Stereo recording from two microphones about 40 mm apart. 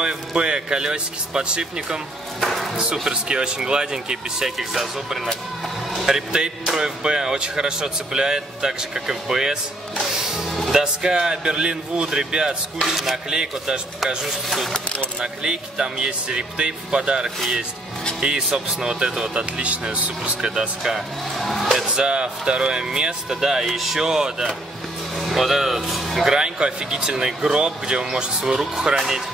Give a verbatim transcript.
эф бэ колесики с подшипником. Суперские, очень гладенькие, без всяких зазубринок. Риптейп про эф бэ очень хорошо цепляет, так же как эф бэ эс. Доска Berlin Wood, ребят, с кучей наклеек. Вот даже покажу, что тут вон наклейки. Там есть риптейп в подарок есть. И, собственно, вот эта вот отличная суперская доска. Это за второе место. Да, и еще, да, вот этот граньку, офигительный гроб, где вы можете свою руку хранить.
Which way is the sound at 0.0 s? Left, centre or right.
Right.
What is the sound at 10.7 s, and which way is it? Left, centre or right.
Speech, centre.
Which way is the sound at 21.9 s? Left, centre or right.
Right.